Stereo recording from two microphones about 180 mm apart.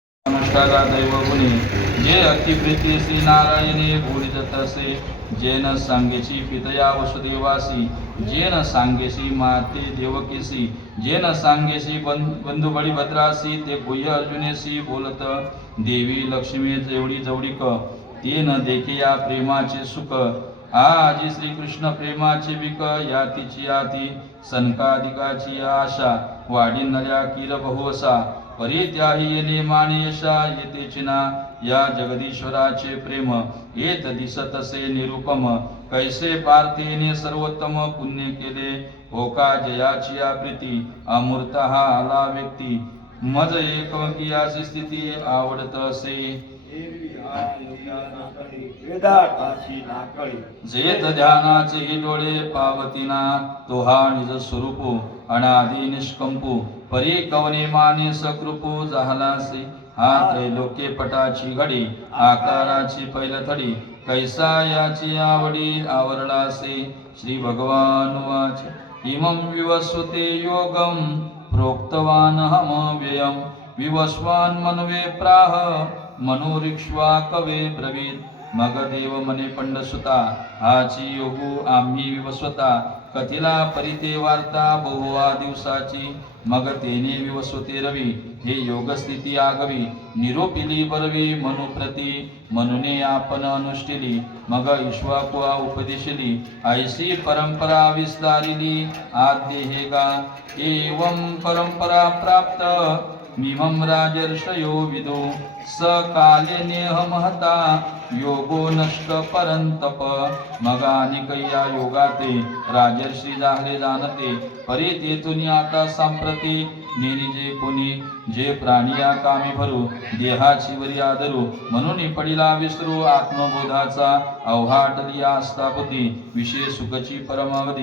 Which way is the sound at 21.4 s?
25° left (ahead or behind).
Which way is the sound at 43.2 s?
25° left (ahead or behind).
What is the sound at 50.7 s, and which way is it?
Mantra, 25° left (ahead or behind).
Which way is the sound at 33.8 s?
25° left (ahead or behind).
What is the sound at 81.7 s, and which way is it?
A man's voice, 30° left (ahead or behind).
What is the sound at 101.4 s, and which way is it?
Speech, 25° left (ahead or behind).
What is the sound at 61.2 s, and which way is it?
Mantra, 25° left (ahead or behind).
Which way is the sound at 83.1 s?
25° left (ahead or behind).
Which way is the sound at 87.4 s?
25° left (ahead or behind).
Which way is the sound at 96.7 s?
25° left (ahead or behind).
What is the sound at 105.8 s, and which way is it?
Speech, 25° left (ahead or behind).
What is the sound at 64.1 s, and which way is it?
Mantra, 25° left (ahead or behind).